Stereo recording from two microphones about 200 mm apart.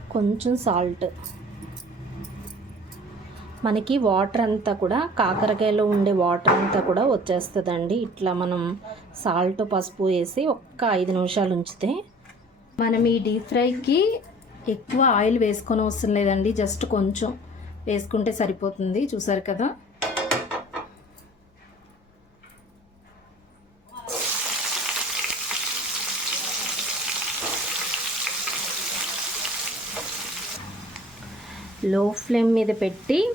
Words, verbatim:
కొంచెం సాల్ట్. మనకి వాటర్ అంతా కూడా కాకరకాయలో ఉండే వాటర్ అంతా కూడా వచ్చేస్తుందండి. ఇట్లా మనం సాల్ట్ పసుపు వేసి ఒక్క ఐదు నిమిషాలు ఉంచితే మనం ఈ డీప్ ఫ్రైకి ఎక్కువ ఆయిల్ వేసుకొని అవసరం లేదండి, జస్ట్ కొంచెం వేసుకుంటే సరిపోతుంది. చూసారు కదా, లో ఫ్లేమ్ మీద పెట్టి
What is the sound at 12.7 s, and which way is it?
A woman's voice, 45° left (ahead or behind).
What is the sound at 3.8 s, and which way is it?
A woman's voice, 25° right (ahead or behind).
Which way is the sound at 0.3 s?
30° right (ahead or behind).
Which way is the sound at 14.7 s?
40° left (ahead or behind).